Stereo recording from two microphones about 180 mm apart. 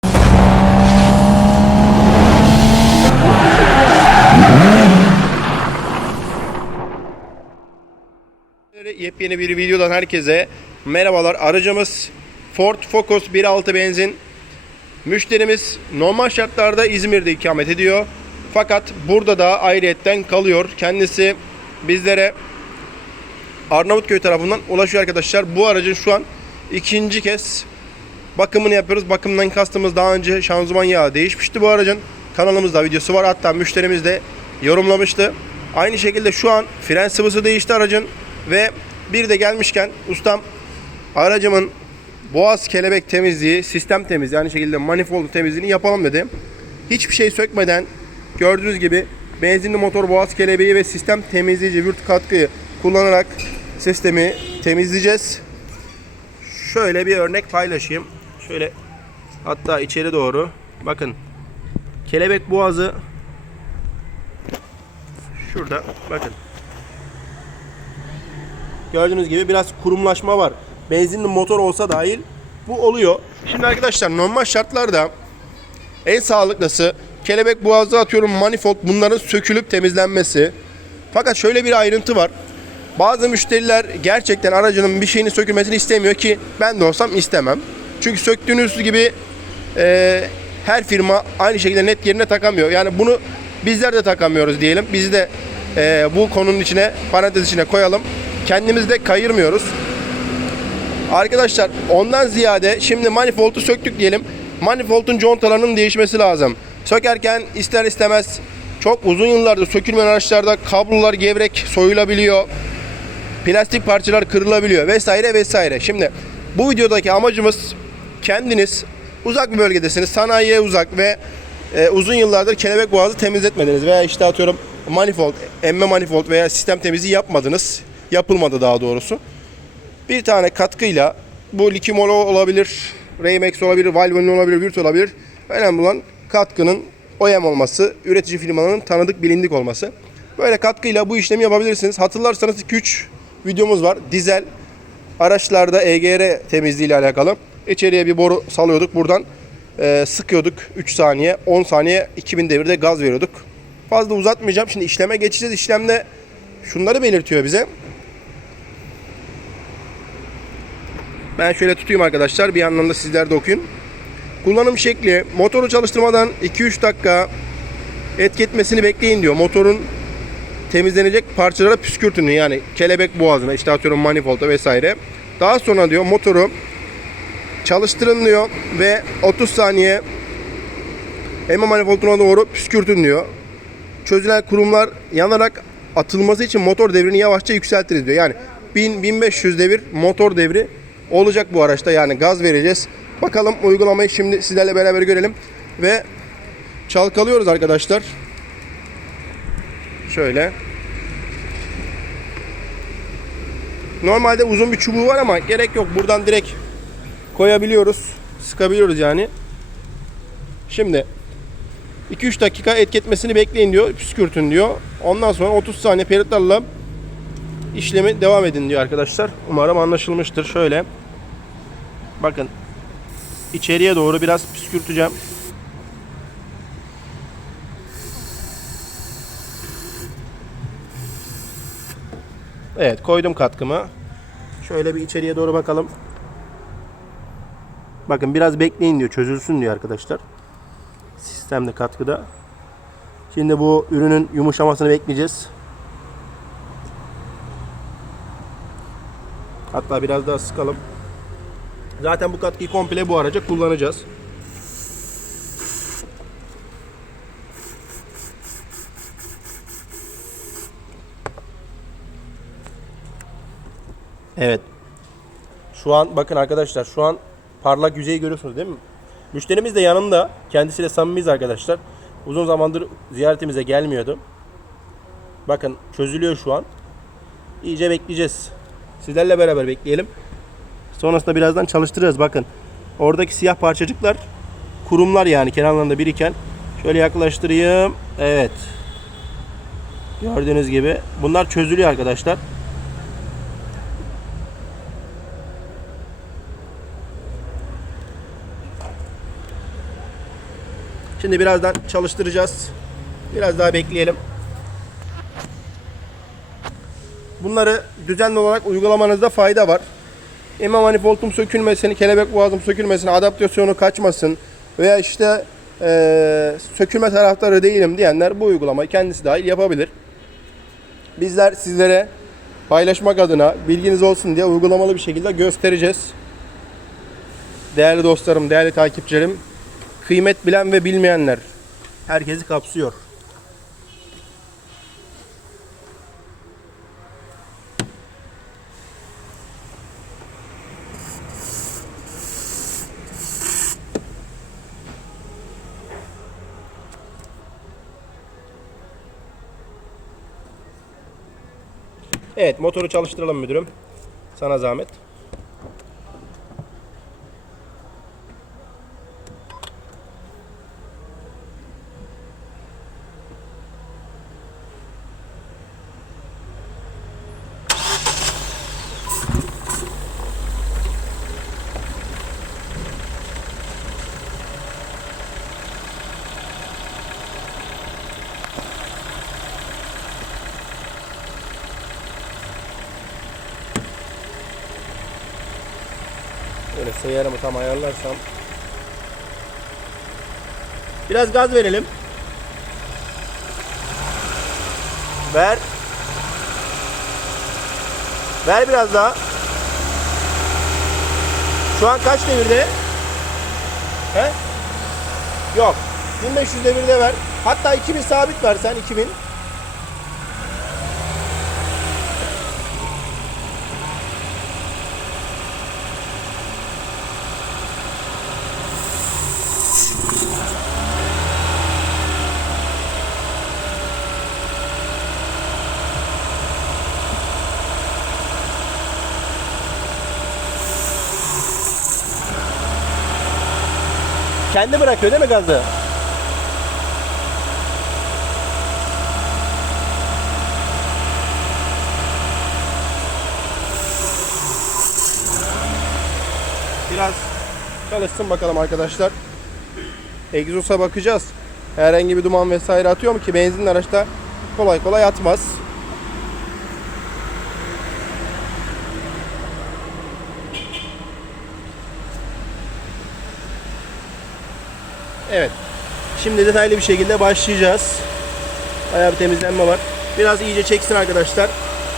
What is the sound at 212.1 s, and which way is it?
Speech, 5° left (ahead or behind).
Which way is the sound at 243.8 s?
10° right (ahead or behind).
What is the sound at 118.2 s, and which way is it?
Speech, 10° right (ahead or behind).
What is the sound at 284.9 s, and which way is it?
Speech, centre (ahead or behind).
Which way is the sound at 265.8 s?
5° left (ahead or behind).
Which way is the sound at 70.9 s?
30° right (ahead or behind).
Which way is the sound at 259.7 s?
10° right (ahead or behind).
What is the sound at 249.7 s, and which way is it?
Speech, 15° right (ahead or behind).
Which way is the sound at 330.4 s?
10° right (ahead or behind).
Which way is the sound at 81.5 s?
Centre (ahead or behind).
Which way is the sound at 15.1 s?
5° right (ahead or behind).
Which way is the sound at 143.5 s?
30° right (ahead or behind).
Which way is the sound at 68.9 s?
30° right (ahead or behind).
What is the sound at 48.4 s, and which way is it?
Speech, 10° right (ahead or behind).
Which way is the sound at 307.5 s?
15° right (ahead or behind).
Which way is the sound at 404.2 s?
Centre (ahead or behind).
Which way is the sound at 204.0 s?
15° right (ahead or behind).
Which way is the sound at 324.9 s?
40° right (ahead or behind).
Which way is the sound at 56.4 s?
20° right (ahead or behind).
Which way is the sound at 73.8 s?
Centre (ahead or behind).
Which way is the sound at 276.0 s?
5° right (ahead or behind).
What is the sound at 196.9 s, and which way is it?
A man's voice, 35° right (ahead or behind).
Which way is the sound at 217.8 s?
Centre (ahead or behind).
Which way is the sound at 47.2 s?
25° right (ahead or behind).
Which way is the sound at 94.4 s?
10° right (ahead or behind).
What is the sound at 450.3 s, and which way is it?
Speech, 5° right (ahead or behind).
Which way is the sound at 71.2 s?
15° right (ahead or behind).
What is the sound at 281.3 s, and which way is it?
Speech, 10° right (ahead or behind).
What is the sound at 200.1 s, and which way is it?
Speech, 15° right (ahead or behind).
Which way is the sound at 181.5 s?
15° right (ahead or behind).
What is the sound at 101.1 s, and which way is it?
A man's voice, 10° right (ahead or behind).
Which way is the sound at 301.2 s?
5° right (ahead or behind).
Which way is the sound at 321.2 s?
15° right (ahead or behind).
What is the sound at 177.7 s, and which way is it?
Speech, 20° right (ahead or behind).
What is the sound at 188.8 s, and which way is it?
A man's voice, 10° right (ahead or behind).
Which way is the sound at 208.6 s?
Centre (ahead or behind).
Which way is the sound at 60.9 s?
20° right (ahead or behind).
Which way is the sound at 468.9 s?
Centre (ahead or behind).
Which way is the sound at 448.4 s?
5° right (ahead or behind).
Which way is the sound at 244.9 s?
25° right (ahead or behind).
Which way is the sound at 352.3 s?
5° right (ahead or behind).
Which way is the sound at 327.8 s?
10° right (ahead or behind).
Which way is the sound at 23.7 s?
10° right (ahead or behind).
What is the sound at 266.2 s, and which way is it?
Speech, 15° right (ahead or behind).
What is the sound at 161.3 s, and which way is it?
A man's voice, 15° right (ahead or behind).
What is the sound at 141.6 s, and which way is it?
A man's voice, 15° right (ahead or behind).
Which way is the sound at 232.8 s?
5° left (ahead or behind).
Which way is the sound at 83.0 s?
10° right (ahead or behind).